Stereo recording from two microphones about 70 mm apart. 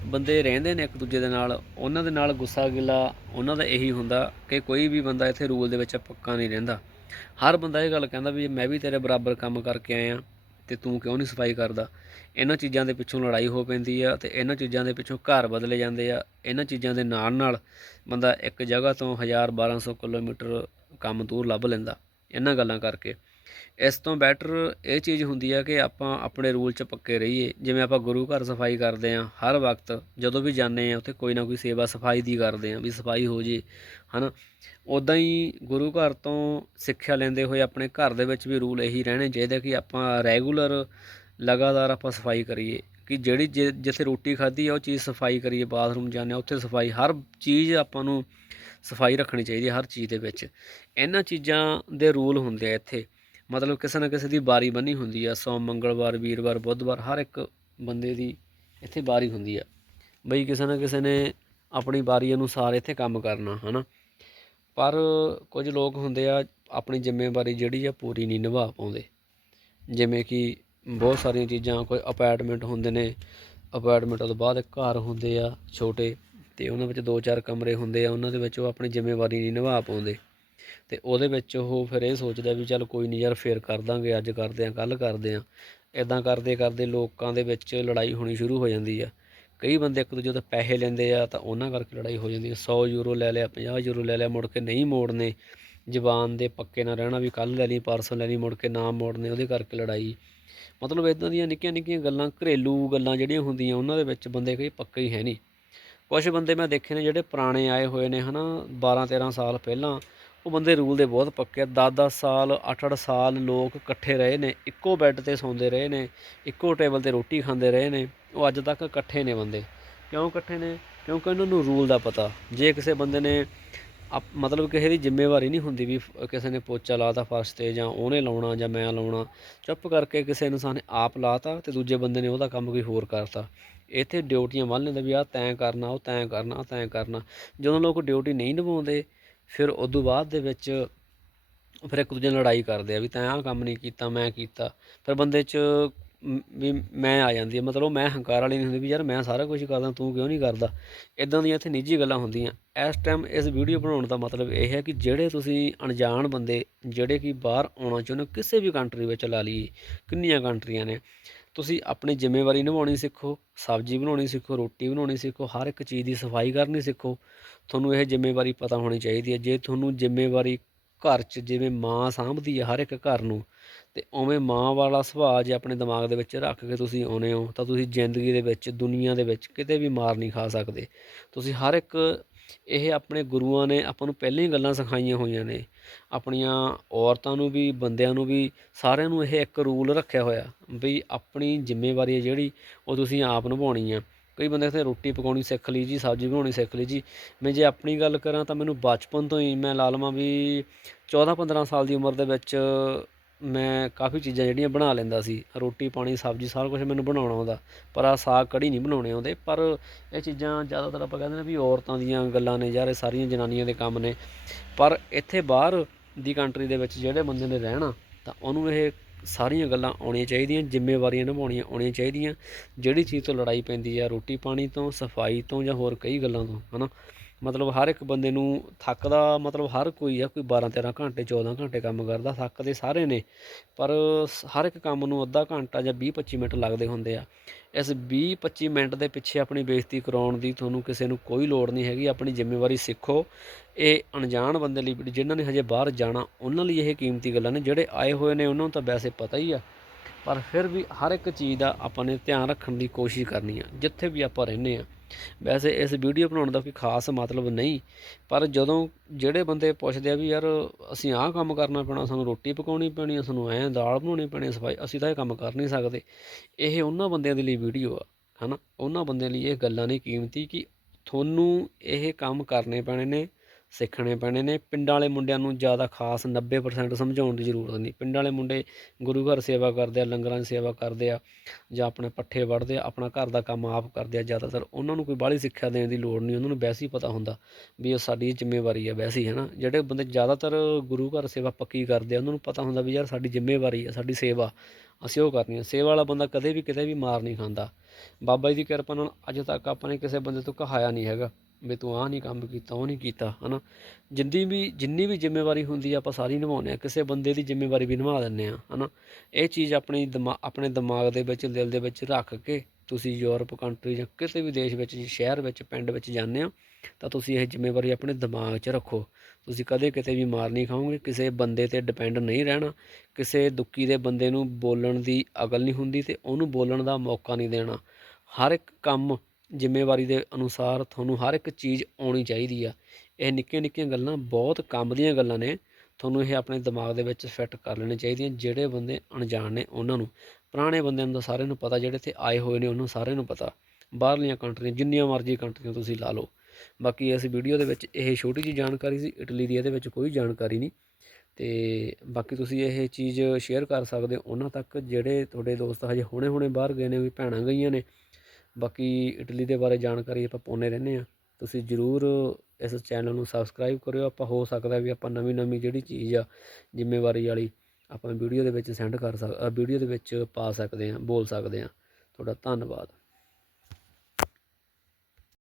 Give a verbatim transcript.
ਬੰਦੇ ਰਹਿੰਦੇ ਨੇ ਇੱਕ ਦੂਜੇ ਦੇ ਨਾਲ, ਉਹਨਾਂ ਦੇ ਨਾਲ ਗੁੱਸਾ ਗਿਲਾ ਉਹਨਾਂ ਦਾ ਇਹੀ ਹੁੰਦਾ ਕਿ ਕੋਈ ਵੀ ਬੰਦਾ ਇੱਥੇ ਰੂਲ ਦੇ ਵਿੱਚ ਪੱਕਾ ਨਹੀਂ ਰਹਿੰਦਾ। ਹਰ ਬੰਦਾ ਇਹ ਗੱਲ ਕਹਿੰਦਾ ਵੀ ਮੈਂ ਵੀ ਤੇਰੇ ਬਰਾਬਰ ਕੰਮ ਕਰਕੇ ਆਇਆ ਅਤੇ ਤੂੰ ਕਿਉਂ ਨਹੀਂ ਸਫਾਈ ਕਰਦਾ। ਇਹਨਾਂ ਚੀਜ਼ਾਂ ਦੇ ਪਿੱਛੋਂ ਲੜਾਈ ਹੋ ਪੈਂਦੀ ਆ ਅਤੇ ਇਹਨਾਂ ਚੀਜ਼ਾਂ ਦੇ ਪਿੱਛੋਂ ਘਰ ਬਦਲੇ ਜਾਂਦੇ ਆ। ਇਹਨਾਂ ਚੀਜ਼ਾਂ ਦੇ ਨਾਲ ਨਾਲ ਬੰਦਾ ਇੱਕ ਜਗ੍ਹਾ ਤੋਂ ਹਜ਼ਾਰ ਬਾਰਾਂ ਸੌ ਕਿਲੋਮੀਟਰ ਕੰਮ ਦੂਰ ਲੱਭ ਲੈਂਦਾ ਇਹਨਾਂ ਗੱਲਾਂ ਕਰਕੇ। ਇਸ ਤੋਂ ਬੈਟਰ ਇਹ ਚੀਜ਼ ਹੁੰਦੀ ਆ ਕਿ ਆਪਾਂ ਆਪਣੇ ਰੂਲ 'ਚ ਪੱਕੇ ਰਹੀਏ। ਜਿਵੇਂ ਆਪਾਂ ਗੁਰੂ ਘਰ ਸਫਾਈ ਕਰਦੇ ਹਾਂ, ਹਰ ਵਕਤ ਜਦੋਂ ਵੀ ਜਾਂਦੇ ਹਾਂ ਉੱਥੇ ਕੋਈ ਨਾ ਕੋਈ ਸੇਵਾ ਸਫਾਈ ਦੀ ਕਰਦੇ ਹਾਂ ਵੀ ਸਫਾਈ ਹੋ ਜੇ, ਹੈ ਨਾ। ਉੱਦਾਂ ਹੀ ਗੁਰੂ ਘਰ ਤੋਂ ਸਿੱਖਿਆ ਲੈਂਦੇ ਹੋਏ ਆਪਣੇ ਘਰ ਦੇ ਵਿੱਚ ਵੀ ਰੂਲ ਇਹੀ ਰਹਿਣੇ ਚਾਹੀਦੇ ਕਿ ਆਪਾਂ ਰੈਗੂਲਰ ਲਗਾਤਾਰ ਆਪਾਂ ਸਫਾਈ ਕਰੀਏ, ਕਿ ਜਿਹੜੀ ਜੇ ਜਿੱਥੇ ਰੋਟੀ ਖਾਧੀ ਆ ਉਹ ਚੀਜ਼ ਸਫਾਈ ਕਰੀਏ। ਬਾਥਰੂਮ ਜਾਂਦੇ ਹਾਂ ਉੱਥੇ ਸਫਾਈ, ਹਰ ਚੀਜ਼ ਆਪਾਂ ਨੂੰ ਸਫਾਈ ਰੱਖਣੀ ਚਾਹੀਦੀ ਹੈ ਹਰ ਚੀਜ਼ ਦੇ ਵਿੱਚ। ਇਹਨਾਂ ਚੀਜ਼ਾਂ ਦੇ ਰੂਲ ਹੁੰਦੇ ਆ ਇੱਥੇ, ਮਤਲਬ ਕਿਸੇ ਨਾ ਕਿਸੇ ਦੀ ਬਾਰੀ ਬੰਨੀ ਹੁੰਦੀ ਆ। ਸੋਮ ਮੰਗਲਵਾਰ ਵੀਰਵਾਰ ਬੁੱਧਵਾਰ ਹਰ ਇੱਕ ਬੰਦੇ ਦੀ ਇੱਥੇ ਬਾਰੀ ਹੁੰਦੀ ਆ ਬਈ ਕਿਸੇ ਨਾ ਕਿਸੇ ਨੇ ਆਪਣੀ ਬਾਰੀ ਅਨੁਸਾਰ ਇੱਥੇ ਕੰਮ ਕਰਨਾ, ਹੈ ਨਾ। ਪਰ ਕੁਝ ਲੋਕ ਹੁੰਦੇ ਆ ਆਪਣੀ ਜ਼ਿੰਮੇਵਾਰੀ ਜਿਹੜੀ ਆ ਪੂਰੀ ਨਹੀਂ ਨਿਭਾ ਪਾਉਂਦੇ। ਜਿਵੇਂ ਕਿ ਬਹੁਤ ਸਾਰੀਆਂ ਚੀਜ਼ਾਂ, ਕੋਈ ਅਪਾਰਟਮੈਂਟ ਹੁੰਦੇ ਨੇ, ਅਪਾਰਟਮੈਂਟਾਂ ਤੋਂ ਬਾਅਦ ਘਰ ਹੁੰਦੇ ਆ ਛੋਟੇ ਅਤੇ ਉਹਨਾਂ ਵਿੱਚ ਦੋ ਚਾਰ ਕਮਰੇ ਹੁੰਦੇ ਆ, ਉਹਨਾਂ ਦੇ ਵਿੱਚ ਉਹ ਆਪਣੀ ਜ਼ਿੰਮੇਵਾਰੀ ਨਹੀਂ ਨਿਭਾ ਪਾਉਂਦੇ ਅਤੇ ਉਹਦੇ ਵਿੱਚ ਉਹ ਫਿਰ ਇਹ ਸੋਚਦਾ ਵੀ ਚੱਲ ਕੋਈ ਨਹੀਂ ਯਾਰ ਫਿਰ ਕਰ ਦਾਂਗੇ, ਅੱਜ ਕਰਦੇ ਹਾਂ ਕੱਲ੍ਹ ਕਰਦੇ ਹਾਂ। ਇੱਦਾਂ ਕਰਦੇ ਕਰਦੇ ਲੋਕਾਂ ਦੇ ਵਿੱਚ ਲੜਾਈ ਹੋਣੀ ਸ਼ੁਰੂ ਹੋ ਜਾਂਦੀ ਆ। ਕਈ ਬੰਦੇ ਇੱਕ ਦੂਜੇ ਤੋਂ ਪੈਸੇ ਲੈਂਦੇ ਆ ਤਾਂ ਉਹਨਾਂ ਕਰਕੇ ਲੜਾਈ ਹੋ ਜਾਂਦੀ ਹੈ। ਸੌ ਯੂਰੋ ਲੈ ਲਿਆ, ਪੰਜਾਹ ਯੂਰੋ ਲੈ ਲਿਆ, ਮੁੜ ਕੇ ਨਹੀਂ ਮੋੜਨੇ। ਜ਼ਬਾਨ ਦੇ ਪੱਕੇ ਨਾ ਰਹਿਣਾ ਵੀ ਕੱਲ੍ਹ ਲੈ ਲਈ ਪਰਸੋਂ ਲੈ ਲਈ, ਮੁੜ ਕੇ ਨਾ ਮੋੜਨੇ, ਉਹਦੇ ਕਰਕੇ ਲੜਾਈ। ਮਤਲਬ ਇੱਦਾਂ ਦੀਆਂ ਨਿੱਕੀਆਂ ਨਿੱਕੀਆਂ ਗੱਲਾਂ, ਘਰੇਲੂ ਗੱਲਾਂ ਜਿਹੜੀਆਂ ਹੁੰਦੀਆਂ ਉਹਨਾਂ ਦੇ ਵਿੱਚ ਬੰਦੇ ਕਈ ਪੱਕੇ ਹੀ ਹੈ ਨਹੀਂ। ਕੁਛ ਬੰਦੇ ਮੈਂ ਦੇਖੇ ਨੇ ਜਿਹੜੇ ਪੁਰਾਣੇ ਆਏ ਹੋਏ ਨੇ, ਹੈ ਨਾ, ਬਾਰਾਂ ਤੇਰ੍ਹਾਂ ਸਾਲ ਪਹਿਲਾਂ, ਉਹ ਬੰਦੇ ਰੂਲ ਦੇ ਬਹੁਤ ਪੱਕੇ। ਦਸ ਦਸ ਸਾਲ ਅੱਠ ਅੱਠ ਸਾਲ ਲੋਕ ਇਕੱਠੇ ਰਹੇ ਨੇ, ਇੱਕੋ ਬੈੱਡ 'ਤੇ ਸੌਂਦੇ ਰਹੇ ਨੇ, ਇੱਕੋ ਟੇਬਲ 'ਤੇ ਰੋਟੀ ਖਾਂਦੇ ਰਹੇ ਨੇ। ਉਹ ਅੱਜ ਤੱਕ ਇਕੱਠੇ ਨੇ ਬੰਦੇ। ਕਿਉਂ ਇਕੱਠੇ ਨੇ? ਕਿਉਂਕਿ ਉਹਨਾਂ ਨੂੰ ਰੂਲ ਦਾ ਪਤਾ। ਜੇ ਕਿਸੇ ਬੰਦੇ ਨੇ ਅਪ ਮਤਲਬ ਕਿਸੇ ਦੀ ਜ਼ਿੰਮੇਵਾਰੀ ਨਹੀਂ ਹੁੰਦੀ ਵੀ ਕਿਸੇ ਨੇ ਪੋਚਾ ਲਾ ਤਾ ਫਰਸ਼ 'ਤੇ ਜਾਂ ਉਹਨੇ ਲਾਉਣਾ ਜਾਂ ਮੈਂ ਲਾਉਣਾ, ਚੁੱਪ ਕਰਕੇ ਕਿਸੇ ਇਨਸਾਨ ਨੇ ਆਪ ਲਾ ਤਾ ਅਤੇ ਦੂਜੇ ਬੰਦੇ ਨੇ ਉਹਦਾ ਕੰਮ ਕੋਈ ਹੋਰ ਕਰਤਾ। ਇੱਥੇ ਡਿਊਟੀਆਂ ਬੰਨ੍ਹ ਲੈਂਦਾ ਵੀ ਆਹ ਤੈਂ ਕਰਨਾ, ਉਹ ਤੈਂ ਕਰਨਾ, ਆਹ ਤੈਂ ਕਰਨਾ। ਜਦੋਂ ਲੋਕ ਡਿਊਟੀ ਨਹੀਂ ਨਿਭਾਉਂਦੇ ਫਿਰ ਉਦੋਂ ਬਾਅਦ ਦੇ ਵਿੱਚ ਫਿਰ ਇੱਕ ਦੂਜੇ ਨਾਲ ਲੜਾਈ ਕਰਦੇ ਆ ਵੀ ਤੈਂ ਆਹ ਕੰਮ ਨਹੀਂ ਕੀਤਾ, ਮੈਂ ਕੀਤਾ। ਫਿਰ ਬੰਦੇ 'ਚ ਵੀ ਮੈਂ ਆ ਜਾਂਦੀ ਹੈ, ਮਤਲਬ ਉਹ ਮੈਂ ਹੰਕਾਰ ਵਾਲੀ ਨਹੀਂ ਹੁੰਦੀ ਵੀ ਯਾਰ ਮੈਂ ਸਾਰਾ ਕੁਛ ਕਰਦਾ ਤੂੰ ਕਿਉਂ ਨਹੀਂ ਕਰਦਾ। ਇੱਦਾਂ ਦੀਆਂ ਇੱਥੇ ਨਿੱਜੀ ਗੱਲਾਂ ਹੁੰਦੀਆਂ। ਇਸ ਟਾਈਮ ਇਸ ਵੀਡੀਓ ਬਣਾਉਣ ਦਾ ਮਤਲਬ ਇਹ ਹੈ ਕਿ ਜਿਹੜੇ ਤੁਸੀਂ ਅਣਜਾਣ ਬੰਦੇ ਜਿਹੜੇ ਕਿ ਬਾਹਰ ਆਉਣਾ ਚਾਹੁੰਦੇ ਹੋ, ਕਿਸੇ ਵੀ ਕੰਟਰੀ ਵਿੱਚ ਲਾ ਲਈਏ, ਕਿੰਨੀਆਂ ਕੰਟਰੀਆਂ ਨੇ, ਤੁਸੀਂ ਆਪਣੀ ਜ਼ਿੰਮੇਵਾਰੀ ਨਿਭਾਉਣੀ ਸਿੱਖੋ, ਸਬਜ਼ੀ ਬਣਾਉਣੀ ਸਿੱਖੋ, ਰੋਟੀ ਬਣਾਉਣੀ ਸਿੱਖੋ, ਹਰ ਇੱਕ ਚੀਜ਼ ਦੀ ਸਫਾਈ ਕਰਨੀ ਸਿੱਖੋ। ਤੁਹਾਨੂੰ ਇਹ ਜ਼ਿੰਮੇਵਾਰੀ ਪਤਾ ਹੋਣੀ ਚਾਹੀਦੀ ਹੈ। ਜੇ ਤੁਹਾਨੂੰ ਜ਼ਿੰਮੇਵਾਰੀ ਘਰ 'ਚ ਜਿਵੇਂ ਮਾਂ ਸਾਂਭਦੀ ਹੈ ਹਰ ਇੱਕ ਘਰ ਨੂੰ, ਅਤੇ ਉਵੇਂ ਮਾਂ ਵਾਲਾ ਸੁਭਾਅ ਜੇ ਆਪਣੇ ਦਿਮਾਗ ਦੇ ਵਿੱਚ ਰੱਖ ਕੇ ਤੁਸੀਂ ਆਉਂਦੇ ਹੋ ਤਾਂ ਤੁਸੀਂ ਜ਼ਿੰਦਗੀ ਦੇ ਵਿੱਚ, ਦੁਨੀਆ ਦੇ ਵਿੱਚ ਕਿਤੇ ਵੀ ਮਾਰ ਨਹੀਂ ਖਾ ਸਕਦੇ। ਤੁਸੀਂ ਹਰ ਇੱਕ, ਇਹ ਆਪਣੇ ਗੁਰੂਆਂ ਨੇ ਆਪਾਂ ਨੂੰ ਪਹਿਲਾਂ ਹੀ ਗੱਲਾਂ ਸਿਖਾਈਆਂ ਹੋਈਆਂ ਨੇ। ਆਪਣੀਆਂ ਔਰਤਾਂ ਨੂੰ ਵੀ, ਬੰਦਿਆਂ ਨੂੰ ਵੀ, ਸਾਰਿਆਂ ਨੂੰ ਇਹ ਇੱਕ ਰੂਲ ਰੱਖਿਆ ਹੋਇਆ ਬਈ ਆਪਣੀ ਜ਼ਿੰਮੇਵਾਰੀ ਹੈ ਜਿਹੜੀ ਉਹ ਤੁਸੀਂ ਆਪ ਨਿਭਾਉਣੀ ਆ। ਕਈ ਬੰਦੇ ਇੱਥੇ ਰੋਟੀ ਪਕਾਉਣੀ ਸਿੱਖ ਲਈ ਜੀ, ਸਬਜ਼ੀ ਬਣਾਉਣੀ ਸਿੱਖ ਲਈ ਜੀ, ਮੈਂ ਜੇ ਆਪਣੀ ਗੱਲ ਕਰਾਂ ਤਾਂ ਮੈਨੂੰ ਬਚਪਨ ਤੋਂ ਹੀ ਮੈਂ ਲਾ ਲਵਾਂ ਵੀ ਚੌਦਾਂ ਪੰਦਰਾਂ ਸਾਲ ਦੀ ਉਮਰ ਦੇ ਵਿੱਚ ਮੈਂ ਕਾफ़ੀ ਚੀਜ਼ਾਂ ਜਿਹੜੀਆਂ ਬਣਾ ਲੈਂਦਾ ਸੀ। ਰੋਟੀ ਪਾਣੀ ਸਬਜ਼ੀ ਸਾਰਾ ਕੁਛ ਮੈਨੂੰ ਬਣਾਉਣਾ ਆਉਂਦਾ, ਪਰ ਆਹ ਸਾਗ ਕੜੀ ਨਹੀਂ ਬਣਾਉਣੇ ਆਉਂਦੇ। ਪਰ ਇਹ ਚੀਜ਼ਾਂ ਜ਼ਿਆਦਾਤਰ ਆਪਾਂ ਕਹਿੰਦੇ ਨੇ ਵੀ ਔਰਤਾਂ ਦੀਆਂ ਗੱਲਾਂ ਨੇ ਯਾਰ, ਇਹ ਸਾਰੀਆਂ ਜਨਾਨੀਆਂ ਦੇ ਕੰਮ ਨੇ। ਪਰ ਇੱਥੇ ਬਾਹਰ ਦੀ ਕੰਟਰੀ ਦੇ ਵਿੱਚ ਜਿਹੜੇ ਬੰਦੇ ਨੇ ਰਹਿਣਾ ਤਾਂ ਉਹਨੂੰ ਇਹ ਸਾਰੀਆਂ ਗੱਲਾਂ ਆਉਣੀਆਂ ਚਾਹੀਦੀਆਂ, ਜ਼ਿੰਮੇਵਾਰੀਆਂ ਨਿਭਾਉਣੀਆਂ ਆਉਣੀਆਂ ਚਾਹੀਦੀਆਂ। ਜਿਹੜੀ ਚੀਜ਼ ਤੋਂ ਲੜਾਈ ਪੈਂਦੀ ਆ ਰੋਟੀ ਪਾਣੀ ਤੋਂ, ਸਫਾਈ ਤੋਂ ਜਾਂ ਹੋਰ ਕਈ ਗੱਲਾਂ ਤੋਂ, ਹੈ ਨਾ। ਮਤਲਬ ਹਰ ਇੱਕ ਬੰਦੇ ਨੂੰ ਥੱਕਦਾ ਮਤਲਬ ਹਰ ਕੋਈ ਆ, ਕੋਈ ਬਾਰਾਂ ਤੇਰਾਂ ਘੰਟੇ ਚੌਦਾਂ ਘੰਟੇ ਕੰਮ ਕਰਦਾ, ਥੱਕਦੇ ਸਾਰੇ ਨੇ। ਪਰ ਹਰ ਇੱਕ ਕੰਮ ਨੂੰ ਅੱਧਾ ਘੰਟਾ ਜਾਂ ਵੀਹ ਪੱਚੀ ਮਿੰਟ ਲੱਗਦੇ ਹੁੰਦੇ ਆ। ਇਸ ਵੀਹ ਪੱਚੀ ਮਿੰਟ ਦੇ ਪਿੱਛੇ ਆਪਣੀ ਬੇਇੱਜ਼ਤੀ ਕਰਾਉਣ ਦੀ ਤੁਹਾਨੂੰ ਕਿਸੇ ਨੂੰ ਕੋਈ ਲੋੜ ਨਹੀਂ ਹੈਗੀ। ਆਪਣੀ ਜ਼ਿੰਮੇਵਾਰੀ ਸਿੱਖੋ। ਇਹ ਅਣਜਾਣ ਬੰਦੇ ਲਈ, ਜਿਨ੍ਹਾਂ ਨੇ ਹਜੇ ਬਾਹਰ ਜਾਣਾ, ਉਹਨਾਂ ਲਈ ਇਹ ਕੀਮਤੀ ਗੱਲਾਂ ਨੇ। ਜਿਹੜੇ ਆਏ ਹੋਏ ਨੇ ਉਹਨਾਂ ਨੂੰ ਤਾਂ ਵੈਸੇ ਪਤਾ ਹੀ ਆ, ਪਰ ਫਿਰ ਵੀ ਹਰ ਇੱਕ ਚੀਜ਼ ਦਾ ਆਪਾਂ ਨੇ ਧਿਆਨ ਰੱਖਣ ਦੀ ਕੋਸ਼ਿਸ਼ ਕਰਨੀ ਆ ਜਿੱਥੇ ਵੀ ਆਪਾਂ ਰਹਿੰਦੇ ਹਾਂ। ਵੈਸੇ ਇਸ ਵੀਡੀਓ ਬਣਾਉਣ ਦਾ ਕੋਈ ਖਾਸ ਮਤਲਬ ਨਹੀਂ, ਪਰ ਜਦੋਂ ਜਿਹੜੇ ਬੰਦੇ ਪੁੱਛਦੇ ਆ ਵੀ ਯਾਰ ਅਸੀਂ ਆਹ ਕੰਮ ਕਰਨਾ ਪੈਣਾ, ਸਾਨੂੰ ਰੋਟੀ ਪਕਾਉਣੀ ਪੈਣੀ ਆ, ਸਾਨੂੰ ਐਂ ਦਾਲ ਬਣਾਉਣੀ ਪੈਣੀ, ਸਫਾਈ, ਅਸੀਂ ਤਾਂ ਇਹ ਕੰਮ ਕਰ ਨਹੀਂ ਸਕਦੇ। ਇਹ ਉਹਨਾਂ ਬੰਦਿਆਂ ਦੇ ਲਈ ਵੀਡੀਓ ਆ, ਹੈ ਨਾ। ਉਹਨਾਂ ਬੰਦਿਆਂ ਲਈ ਇਹ ਗੱਲਾਂ ਨਹੀਂ ਕੀਮਤੀ ਕਿ ਤੁਹਾਨੂੰ ਇਹ ਕੰਮ ਕਰਨੇ ਪੈਣੇ ਨੇ, ਸਿੱਖਣੇ ਪੈਣੇ ਨੇ। ਪਿੰਡਾਂ ਵਾਲੇ ਮੁੰਡਿਆਂ ਨੂੰ ਜ਼ਿਆਦਾ ਖਾਸ ਨੱਬੇ ਪਰਸੈਂਟ ਸਮਝਾਉਣ ਦੀ ਜ਼ਰੂਰਤ ਨਹੀਂ। ਪਿੰਡਾਂ ਵਾਲੇ ਮੁੰਡੇ ਗੁਰੂ ਘਰ ਸੇਵਾ ਕਰਦੇ ਆ, ਲੰਗਰਾਂ 'ਚ ਸੇਵਾ ਕਰਦੇ ਆ, ਜਾਂ ਆਪਣੇ ਪੱਠੇ ਵੱਢਦੇ ਆ, ਆਪਣਾ ਘਰ ਦਾ ਕੰਮ ਆਪ ਕਰਦੇ ਆ ਜ਼ਿਆਦਾਤਰ। ਉਹਨਾਂ ਨੂੰ ਕੋਈ ਬਾਹਲੀ ਸਿੱਖਿਆ ਦੇਣ ਦੀ ਲੋੜ ਨਹੀਂ, ਉਹਨਾਂ ਨੂੰ ਵੈਸੇ ਹੀ ਪਤਾ ਹੁੰਦਾ ਵੀ ਉਹ ਸਾਡੀ ਜ਼ਿੰਮੇਵਾਰੀ ਆ ਵੈਸੇ ਹੀ, ਹੈ ਨਾ। ਜਿਹੜੇ ਬੰਦੇ ਜ਼ਿਆਦਾਤਰ ਗੁਰੂ ਘਰ ਸੇਵਾ ਪੱਕੀ ਕਰਦੇ ਆ, ਉਹਨਾਂ ਨੂੰ ਪਤਾ ਹੁੰਦਾ ਵੀ ਯਾਰ ਸਾਡੀ ਜ਼ਿੰਮੇਵਾਰੀ ਆ, ਸਾਡੀ ਸੇਵਾ ਅਸੀਂ ਉਹ ਕਰਨੀ ਆ। ਸੇਵਾ ਵਾਲਾ ਬੰਦਾ ਕਦੇ ਵੀ ਕਿਤੇ ਵੀ ਮਾਰ ਨਹੀਂ ਖਾਂਦਾ। ਬਾਬਾ ਜੀ ਦੀ ਕਿਰਪਾ ਨਾਲ ਅੱਜ ਤੱਕ ਆਪਾਂ ਨੇ ਕਿਸੇ ਬੰਦੇ ਤੋਂ ਕਹਾਇਆ ਨਹੀਂ ਹੈਗਾ ਵੀ ਤੂੰ ਆਹ ਨਹੀਂ ਕੰਮ ਕੀਤਾ, ਉਹ ਨਹੀਂ ਕੀਤਾ, ਹੈ ਨਾ। ਜਿੰਨੀ ਵੀ ਜਿੰਨੀ ਵੀ ਜ਼ਿੰਮੇਵਾਰੀ ਹੁੰਦੀ ਆ ਆਪਾਂ ਸਾਰੀ ਨਿਭਾਉਂਦੇ ਹਾਂ। ਕਿਸੇ ਬੰਦੇ ਦੀ ਜ਼ਿੰਮੇਵਾਰੀ ਵੀ ਨਿਭਾ ਦਿੰਦੇ ਹਾਂ, ਹੈ ਨਾ। ਇਹ ਚੀਜ਼ ਆਪਣੀ ਦਿਮਾ ਆਪਣੇ ਦਿਮਾਗ ਦੇ ਵਿੱਚ, ਦਿਲ ਦੇ ਵਿੱਚ ਰੱਖ ਕੇ ਤੁਸੀਂ ਯੂਰਪ ਕੰਟਰੀ ਜਾਂ ਕਿਸੇ ਵੀ ਦੇਸ਼ ਵਿੱਚ, ਸ਼ਹਿਰ ਵਿੱਚ, ਪਿੰਡ ਵਿੱਚ ਜਾਂਦੇ ਹੋ ਤਾਂ ਤੁਸੀਂ ਇਹ ਜ਼ਿੰਮੇਵਾਰੀ ਆਪਣੇ ਦਿਮਾਗ 'ਚ ਰੱਖੋ। ਤੁਸੀਂ ਕਦੇ ਕਿਤੇ ਵੀ ਮਾਰ ਨਹੀਂ ਖਾਓਗੇ। ਕਿਸੇ ਬੰਦੇ 'ਤੇ ਡਿਪੈਂਡ ਨਹੀਂ ਰਹਿਣਾ। ਕਿਸੇ ਦੁੱਕੀ ਦੇ ਬੰਦੇ ਨੂੰ ਬੋਲਣ ਦੀ ਅਕਲ ਨਹੀਂ ਹੁੰਦੀ ਅਤੇ ਉਹਨੂੰ ਬੋਲਣ ਦਾ ਮੌਕਾ ਨਹੀਂ ਦੇਣਾ। ਹਰ ਇੱਕ ਕੰਮ ਜ਼ਿੰਮੇਵਾਰੀ ਦੇ ਅਨੁਸਾਰ ਤੁਹਾਨੂੰ ਹਰ ਇੱਕ ਚੀਜ਼ ਆਉਣੀ ਚਾਹੀਦੀ ਆ। ਇਹ ਨਿੱਕੀਆਂ ਨਿੱਕੀਆਂ ਗੱਲਾਂ ਬਹੁਤ ਕੰਮ ਦੀਆਂ ਗੱਲਾਂ ਨੇ, ਤੁਹਾਨੂੰ ਇਹ ਆਪਣੇ ਦਿਮਾਗ ਦੇ ਵਿੱਚ ਫਿੱਟ ਕਰ ਲੈਣੀਆਂ ਚਾਹੀਦੀਆਂ। ਜਿਹੜੇ ਬੰਦੇ ਅਣਜਾਣ ਨੇ ਉਹਨਾਂ ਨੂੰ, ਪੁਰਾਣੇ ਬੰਦਿਆਂ ਨੂੰ ਤਾਂ ਸਾਰਿਆਂ ਨੂੰ ਪਤਾ, ਜਿਹੜੇ ਇੱਥੇ ਆਏ ਹੋਏ ਨੇ ਉਹਨਾਂ ਸਾਰਿਆਂ ਨੂੰ ਪਤਾ। ਬਾਹਰਲੀਆਂ ਕੰਟਰੀਆਂ, ਜਿੰਨੀਆਂ ਮਰਜ਼ੀ ਕੰਟਰੀਆਂ ਤੁਸੀਂ ਲਾ ਲਓ। ਬਾਕੀ ਇਸ ਵੀਡੀਓ ਦੇ ਵਿੱਚ ਇਹ ਛੋਟੀ ਜਿਹੀ ਜਾਣਕਾਰੀ ਸੀ ਇਟਲੀ ਦੀ, ਇਹਦੇ ਵਿੱਚ ਕੋਈ ਜਾਣਕਾਰੀ ਨਹੀਂ। ਅਤੇ ਬਾਕੀ ਤੁਸੀਂ ਇਹ ਚੀਜ਼ ਸ਼ੇਅਰ ਕਰ ਸਕਦੇ ਹੋ ਉਹਨਾਂ ਤੱਕ ਜਿਹੜੇ ਤੁਹਾਡੇ ਦੋਸਤ ਹਜੇ ਹੁਣੇ ਹੁਣੇ ਬਾਹਰ ਗਏ ਨੇ, ਵੀ ਭੈਣਾਂ ਗਈਆਂ ਨੇ। ਬਾਕੀ ਇਟਲੀ ਦੇ ਬਾਰੇ ਜਾਣਕਾਰੀ ਆਪਾਂ ਪਾਉਂਦੇ ਰਹਿੰਦੇ ਹਾਂ। ਤੁਸੀਂ ਜ਼ਰੂਰ ਇਸ ਚੈਨਲ ਨੂੰ ਸਬਸਕ੍ਰਾਈਬ ਕਰਿਓ। ਆਪਾਂ ਹੋ ਸਕਦਾ ਵੀ ਆਪਾਂ ਨਵੀਂ ਨਵੀਂ ਜਿਹੜੀ ਚੀਜ਼ ਆ ਜ਼ਿੰਮੇਵਾਰੀ ਵਾਲੀ ਆਪਾਂ ਵੀਡੀਓ ਦੇ ਵਿੱਚ ਸੈਂਡ ਕਰ ਸਕ ਵੀਡੀਓ ਦੇ ਵਿੱਚ ਪਾ ਸਕਦੇ ਹਾਂ, ਬੋਲ ਸਕਦੇ ਹਾਂ। ਤੁਹਾਡਾ ਧੰਨਵਾਦ।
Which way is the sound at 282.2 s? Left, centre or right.
Left.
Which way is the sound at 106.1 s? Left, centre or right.
Left.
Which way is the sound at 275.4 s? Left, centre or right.
Left.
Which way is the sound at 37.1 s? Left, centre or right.
Left.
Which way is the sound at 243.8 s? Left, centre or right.
Left.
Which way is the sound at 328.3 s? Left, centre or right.
Left.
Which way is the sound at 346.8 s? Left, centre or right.
Left.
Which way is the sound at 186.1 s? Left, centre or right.
Left.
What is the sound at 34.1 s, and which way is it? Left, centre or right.
Speech, left.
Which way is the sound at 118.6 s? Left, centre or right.
Left.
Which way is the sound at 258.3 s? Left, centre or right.
Left.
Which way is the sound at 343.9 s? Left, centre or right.
Left.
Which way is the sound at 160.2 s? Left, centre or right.
Left.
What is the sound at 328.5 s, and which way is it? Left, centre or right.
Speech, left.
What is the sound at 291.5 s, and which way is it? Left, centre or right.
Speech, left.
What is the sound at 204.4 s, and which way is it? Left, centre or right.
Speech, left.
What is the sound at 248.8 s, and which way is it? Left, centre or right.
Speech, left.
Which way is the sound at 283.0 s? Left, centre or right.
Left.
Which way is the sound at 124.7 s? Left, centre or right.
Left.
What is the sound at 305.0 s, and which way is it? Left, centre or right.
Speech, left.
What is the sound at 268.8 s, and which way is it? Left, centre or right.
Speech, left.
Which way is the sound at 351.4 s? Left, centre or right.
Centre.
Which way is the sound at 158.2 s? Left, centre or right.
Left.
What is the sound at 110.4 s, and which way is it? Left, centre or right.
Speech, left.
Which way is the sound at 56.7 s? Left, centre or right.
Left.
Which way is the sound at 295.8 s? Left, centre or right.
Left.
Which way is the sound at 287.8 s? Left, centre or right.
Left.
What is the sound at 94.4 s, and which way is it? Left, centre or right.
Speech, left.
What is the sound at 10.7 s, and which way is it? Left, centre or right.
A man's voice, left.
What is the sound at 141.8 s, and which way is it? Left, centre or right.
Speech, left.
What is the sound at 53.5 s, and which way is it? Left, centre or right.
Speech, left.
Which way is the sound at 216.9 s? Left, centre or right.
Left.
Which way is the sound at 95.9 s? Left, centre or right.
Left.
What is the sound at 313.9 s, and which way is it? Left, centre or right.
Speech, left.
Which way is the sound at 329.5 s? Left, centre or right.
Left.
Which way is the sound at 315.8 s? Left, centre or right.
Left.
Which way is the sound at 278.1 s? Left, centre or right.
Left.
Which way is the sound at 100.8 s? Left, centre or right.
Left.